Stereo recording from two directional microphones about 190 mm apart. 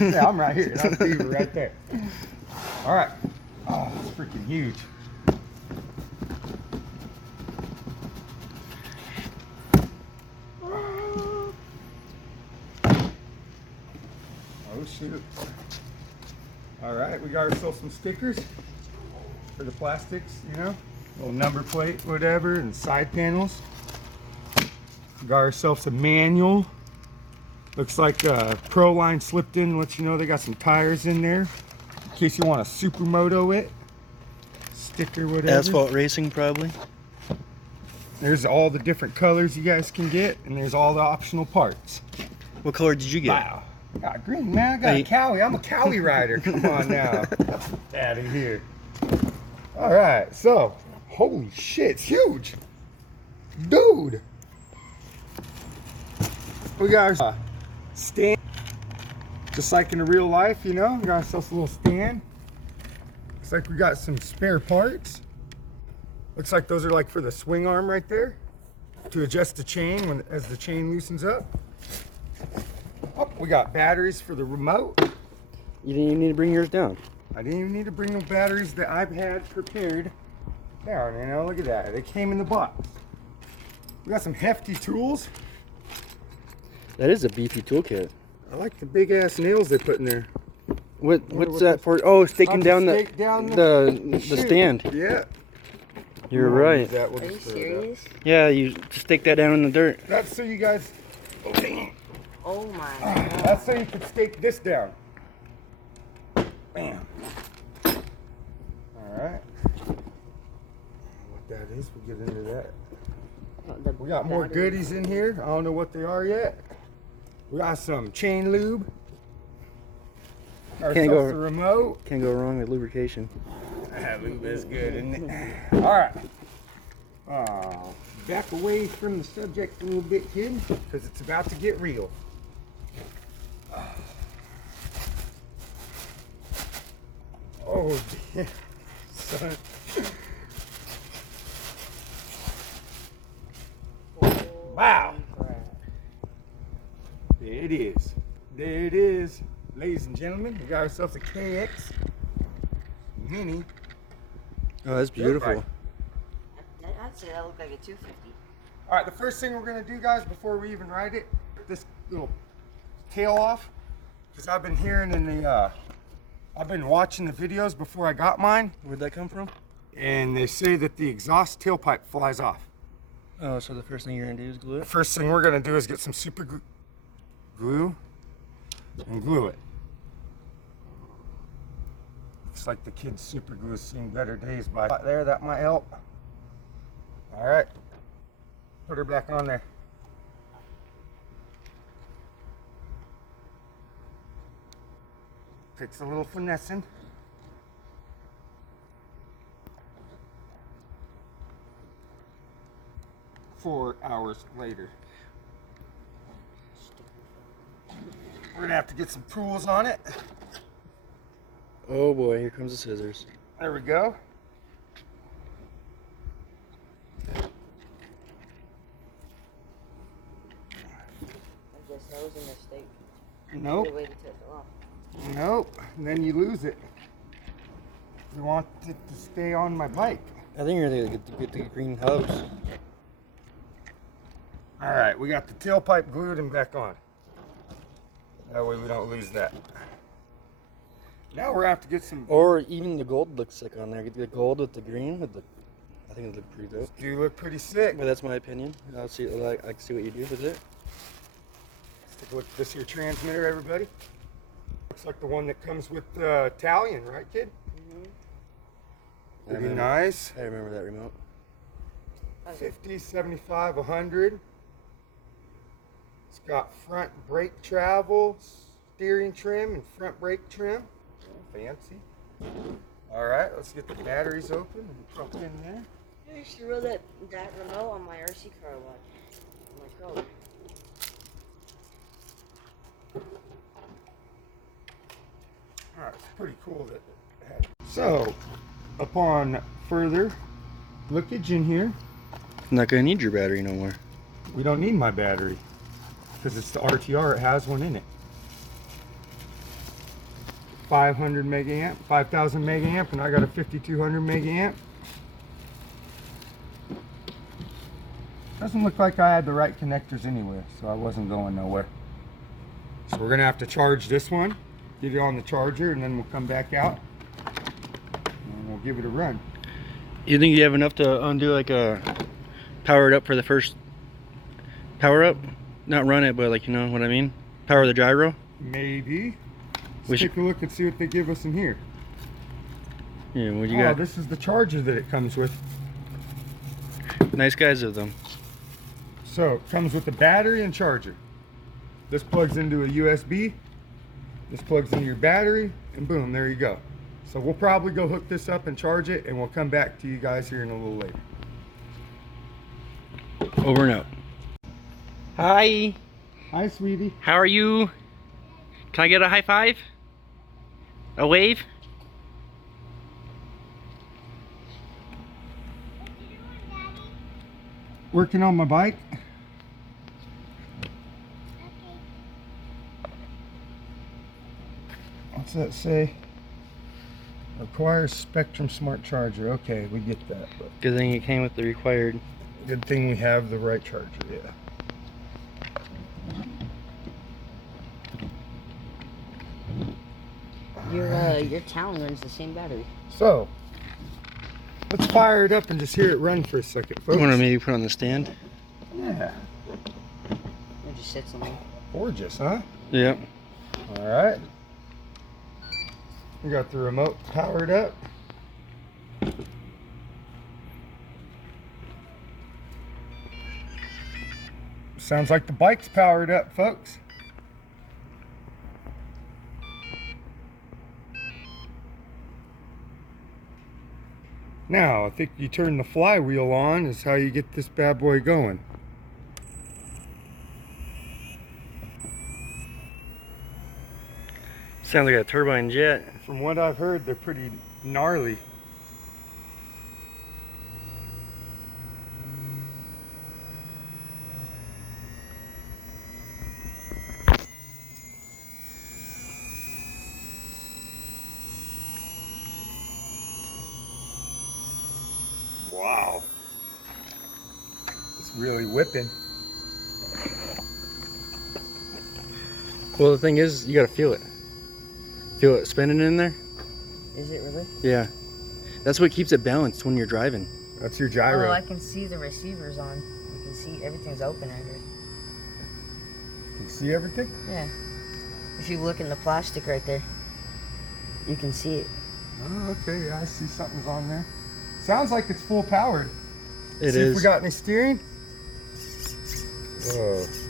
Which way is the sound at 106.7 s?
25° right (ahead or behind).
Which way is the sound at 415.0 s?
80° right.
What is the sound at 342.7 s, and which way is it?
Speech, 40° right (ahead or behind).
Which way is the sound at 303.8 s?
45° right (ahead or behind).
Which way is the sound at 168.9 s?
15° right (ahead or behind).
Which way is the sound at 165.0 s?
40° right (ahead or behind).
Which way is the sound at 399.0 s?
15° right (ahead or behind).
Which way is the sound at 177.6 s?
60° right (ahead or behind).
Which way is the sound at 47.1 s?
Centre (ahead or behind).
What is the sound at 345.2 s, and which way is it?
Speech, 45° right (ahead or behind).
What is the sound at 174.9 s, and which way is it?
Speech, 55° right (ahead or behind).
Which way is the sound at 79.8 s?
40° right (ahead or behind).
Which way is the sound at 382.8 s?
70° right (ahead or behind).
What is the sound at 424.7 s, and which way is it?
Speech, 50° right (ahead or behind).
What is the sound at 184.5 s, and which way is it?
Speech, 50° right (ahead or behind).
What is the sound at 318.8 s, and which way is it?
A man's voice, 30° right (ahead or behind).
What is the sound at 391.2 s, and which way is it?
Speech, 40° left (ahead or behind).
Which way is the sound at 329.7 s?
25° right (ahead or behind).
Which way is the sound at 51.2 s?
60° right (ahead or behind).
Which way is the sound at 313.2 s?
60° right (ahead or behind).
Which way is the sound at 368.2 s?
45° right (ahead or behind).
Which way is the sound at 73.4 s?
45° right (ahead or behind).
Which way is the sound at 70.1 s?
90° right.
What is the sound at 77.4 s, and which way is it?
Speech, 40° right (ahead or behind).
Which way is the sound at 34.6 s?
45° right (ahead or behind).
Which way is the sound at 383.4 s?
45° right (ahead or behind).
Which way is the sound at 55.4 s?
15° left (ahead or behind).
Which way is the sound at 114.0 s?
30° right (ahead or behind).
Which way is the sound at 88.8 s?
55° right (ahead or behind).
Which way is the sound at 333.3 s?
25° right (ahead or behind).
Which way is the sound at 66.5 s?
90° right.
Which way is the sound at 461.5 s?
30° right (ahead or behind).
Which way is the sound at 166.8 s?
45° right (ahead or behind).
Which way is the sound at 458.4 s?
70° right (ahead or behind).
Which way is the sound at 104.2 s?
35° right (ahead or behind).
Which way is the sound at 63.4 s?
90° right.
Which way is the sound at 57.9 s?
35° right (ahead or behind).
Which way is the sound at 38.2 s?
50° right (ahead or behind).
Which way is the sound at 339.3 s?
50° right (ahead or behind).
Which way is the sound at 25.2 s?
40° right (ahead or behind).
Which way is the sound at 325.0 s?
25° right (ahead or behind).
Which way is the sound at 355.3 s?
15° right (ahead or behind).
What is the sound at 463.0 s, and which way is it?
Speech, centre (ahead or behind).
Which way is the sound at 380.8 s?
10° right (ahead or behind).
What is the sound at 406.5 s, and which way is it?
Speech, 40° right (ahead or behind).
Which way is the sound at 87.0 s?
20° right (ahead or behind).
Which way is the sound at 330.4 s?
45° right (ahead or behind).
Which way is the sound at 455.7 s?
40° right (ahead or behind).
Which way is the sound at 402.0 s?
30° right (ahead or behind).